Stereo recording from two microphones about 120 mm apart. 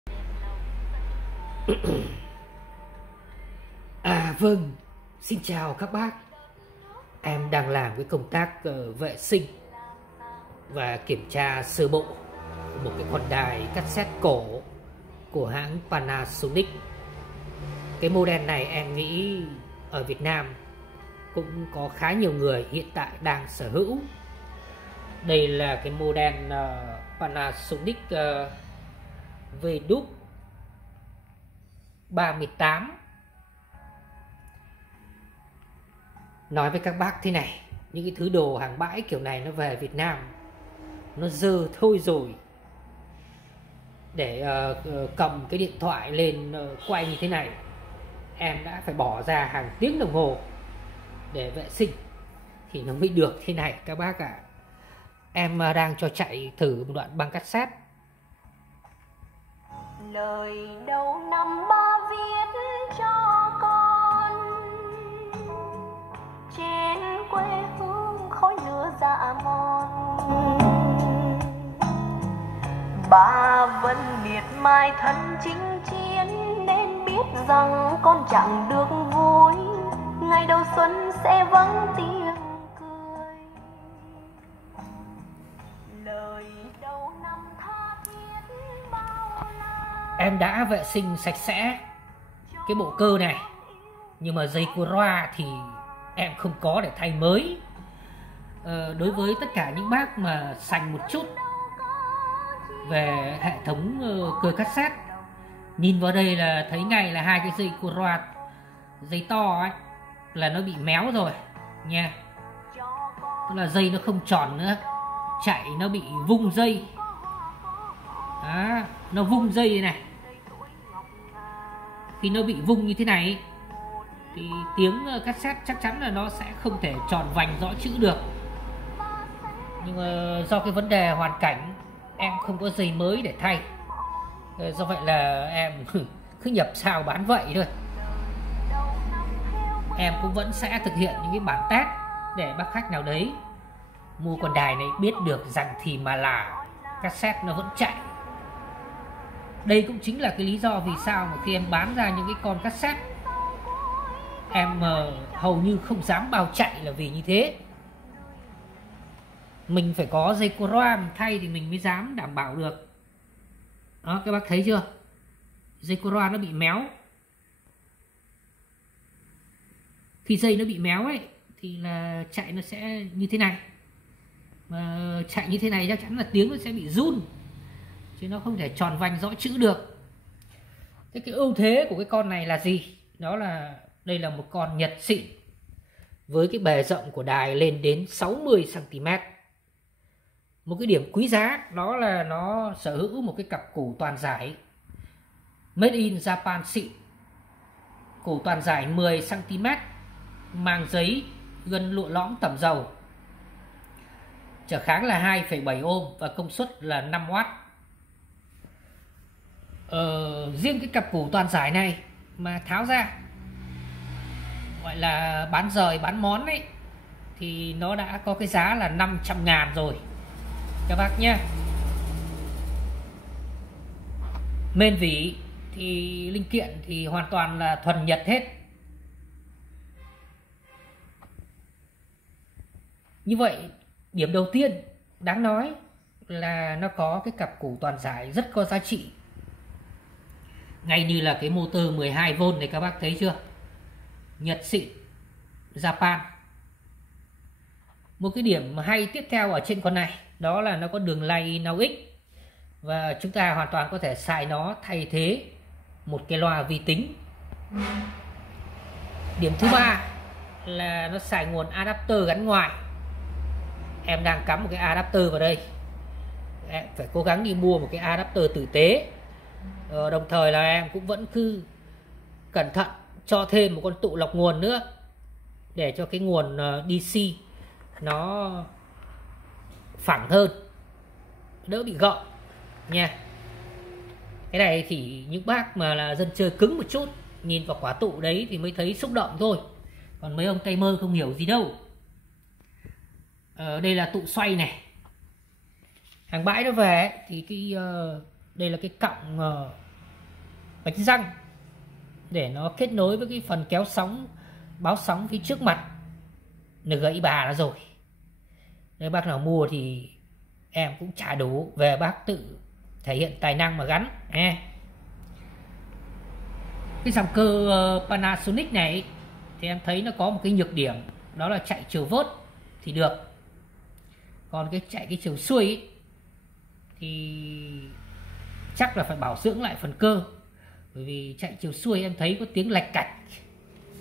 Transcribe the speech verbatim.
À vâng, xin chào các bác. Em đang làm cái công tác uh, vệ sinh và kiểm tra sơ bộ một cái con đài cassette cổ của hãng Panasonic. Cái model này em nghĩ ở Việt Nam cũng có khá nhiều người hiện tại đang sở hữu. Đây là cái model uh, Panasonic uh, vê đúc ba mươi tám. Nói với các bác thế này, những cái thứ đồ hàng bãi kiểu này nó về Việt Nam nó dơ thôi rồi. Để uh, uh, cầm cái điện thoại lên uh, quay như thế này, em đã phải bỏ ra hàng tiếng đồng hồ để vệ sinh thì nó mới được thế này các bác ạ. À. Em uh, đang cho chạy thử một đoạn băng cassette. Lời đầu năm ba viết cho con trên quê hương khói lửa dạ mòn, bà vẫn miệt mài thân chinh chiến nên biết rằng con chẳng được vui. Ngày đầu xuân sẽ vắng tiếng cười. Lời đầu năm tha thiết bao la. Em đã vệ sinh sạch sẽ cái bộ cơ này, nhưng mà dây cua loa thì em không có để thay mới. ờ, Đối với tất cả những bác mà sành một chút về hệ thống uh, cơ cassette, nhìn vào đây là thấy ngay là hai cái dây cua loa, dây to ấy là nó bị méo rồi nha. Tức là dây nó không tròn nữa, chạy nó bị vung dây. Đó, nó vung dây này. Khi nó bị vung như thế này thì tiếng cassette chắc chắn là nó sẽ không thể tròn vành rõ chữ được. Nhưng mà do cái vấn đề hoàn cảnh, em không có dây mới để thay, do vậy là em cứ nhập sao bán vậy thôi. Em cũng vẫn sẽ thực hiện những cái bản test để bác khách nào đấy mua con đài này biết được rằng thì mà là cassette nó vẫn chạy. Đây cũng chính là cái lý do vì sao mà khi em bán ra những cái con cassette, em uh, hầu như không dám bao chạy là vì như thế. Mình phải có dây cua loa mình thay thì mình mới dám đảm bảo được. Đó, các bác thấy chưa? Dây cua loa nó bị méo. Khi dây nó bị méo ấy thì là chạy nó sẽ như thế này, mà chạy như thế này chắc chắn là tiếng nó sẽ bị run, chứ nó không thể tròn vành rõ chữ được. Thế cái ưu thế của cái con này là gì? Đó là đây là một con Nhật xịn với cái bề rộng của đài lên đến sáu mươi xăng ti mét. Một cái điểm quý giá đó là nó sở hữu một cái cặp củ toàn giải Made in Japan xịn, củ toàn giải mười xăng ti mét, mang giấy gân lụa lõm tẩm dầu, trở kháng là hai phẩy bảy ôm và công suất là năm oát. Ờ, riêng cái cặp củ toàn giải này mà tháo ra gọi là bán rời bán món ấy thì nó đã có cái giá là năm trăm ngàn rồi các bác nhé. Mên vỉ thì linh kiện thì hoàn toàn là thuần Nhật hết. Như vậy điểm đầu tiên đáng nói là nó có cái cặp củ toàn giải rất có giá trị, ngay như là cái motor mười hai vôn này các bác thấy chưa, Nhật xịn Japan. Một cái điểm hay tiếp theo ở trên con này đó là nó có đường lay nau X, và chúng ta hoàn toàn có thể xài nó thay thế một cái loa vi tính. Điểm thứ ba là nó xài nguồn adapter gắn ngoài. Em đang cắm một cái adapter vào đây, em phải cố gắng đi mua một cái adapter tử tế. Ờ, đồng thời là em cũng vẫn cứ cẩn thận cho thêm một con tụ lọc nguồn nữa để cho cái nguồn đê xê nó phẳng hơn, đỡ bị gợn nha. Cái này thì những bác mà là dân chơi cứng một chút nhìn vào quả tụ đấy thì mới thấy xúc động thôi, còn mấy ông tay mơ không hiểu gì đâu. Ờ, đây là tụ xoay này, hàng bãi nó về thì cái uh, đây là cái cọng uh, bánh răng để nó kết nối với cái phần kéo sóng báo sóng phía trước mặt. Nó gãy bà nó rồi, nếu bác nào mua thì em cũng trả đủ, về bác tự thể hiện tài năng mà gắn eh. Cái dòng cơ uh, Panasonic này thì em thấy nó có một cái nhược điểm, đó là chạy chiều vớt thì được, còn cái chạy cái chiều xuôi ấy, thì chắc là phải bảo dưỡng lại phần cơ, bởi vì chạy chiều xuôi em thấy có tiếng lạch cạch.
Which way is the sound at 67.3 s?
35° right (ahead or behind).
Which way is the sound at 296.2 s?
15° right (ahead or behind).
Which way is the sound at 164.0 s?
5° right (ahead or behind).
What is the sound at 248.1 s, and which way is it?
Speech, 10° right (ahead or behind).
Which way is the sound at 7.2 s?
20° right (ahead or behind).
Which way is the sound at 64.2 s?
45° right (ahead or behind).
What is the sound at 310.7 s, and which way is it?
Speech, 15° right (ahead or behind).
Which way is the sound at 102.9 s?
10° right (ahead or behind).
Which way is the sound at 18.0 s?
20° right (ahead or behind).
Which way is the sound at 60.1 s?
40° right (ahead or behind).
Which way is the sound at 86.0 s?
35° right (ahead or behind).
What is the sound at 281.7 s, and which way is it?
Speech, 15° right (ahead or behind).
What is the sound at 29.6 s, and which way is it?
Speech, 5° right (ahead or behind).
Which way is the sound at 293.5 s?
5° right (ahead or behind).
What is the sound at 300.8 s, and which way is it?
A woman's voice, 15° right (ahead or behind).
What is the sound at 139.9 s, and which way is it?
A woman's voice, 5° right (ahead or behind).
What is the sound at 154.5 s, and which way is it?
A woman's voice, 5° right (ahead or behind).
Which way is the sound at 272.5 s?
10° right (ahead or behind).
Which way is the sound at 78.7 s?
30° right (ahead or behind).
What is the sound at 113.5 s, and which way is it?
Speech, 10° right (ahead or behind).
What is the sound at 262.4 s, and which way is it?
Speech, 10° right (ahead or behind).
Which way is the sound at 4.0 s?
15° right (ahead or behind).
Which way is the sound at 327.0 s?
5° right (ahead or behind).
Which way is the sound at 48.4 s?
20° right (ahead or behind).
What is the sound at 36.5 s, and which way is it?
Speech, 10° right (ahead or behind).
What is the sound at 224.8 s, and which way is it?
A woman's voice, centre (ahead or behind).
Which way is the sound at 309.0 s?
15° right (ahead or behind).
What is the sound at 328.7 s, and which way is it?
Speech, 15° right (ahead or behind).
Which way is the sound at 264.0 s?
10° right (ahead or behind).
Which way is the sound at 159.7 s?
15° right (ahead or behind).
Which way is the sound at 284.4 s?
5° right (ahead or behind).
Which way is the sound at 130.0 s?
5° right (ahead or behind).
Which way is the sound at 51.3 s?
15° right (ahead or behind).